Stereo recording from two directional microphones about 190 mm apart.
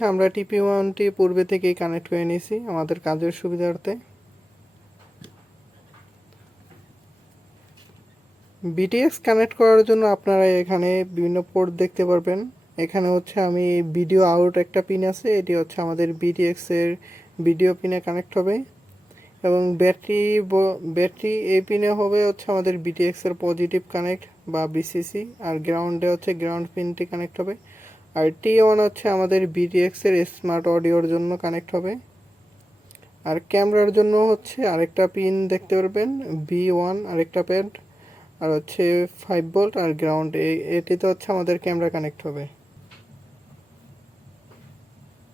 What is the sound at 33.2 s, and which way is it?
Speech, 15° right (ahead or behind).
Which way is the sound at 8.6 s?
Centre (ahead or behind).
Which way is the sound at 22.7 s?
15° right (ahead or behind).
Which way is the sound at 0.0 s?
5° right (ahead or behind).